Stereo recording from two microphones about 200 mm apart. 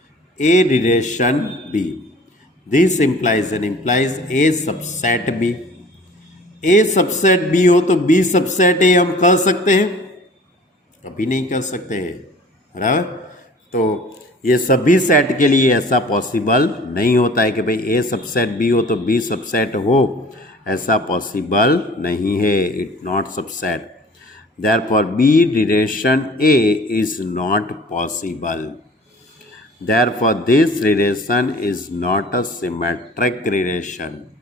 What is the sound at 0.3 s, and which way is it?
A man's voice, 35° left (ahead or behind).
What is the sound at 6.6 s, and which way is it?
A man's voice, 40° left (ahead or behind).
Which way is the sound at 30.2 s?
45° left (ahead or behind).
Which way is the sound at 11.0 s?
40° left (ahead or behind).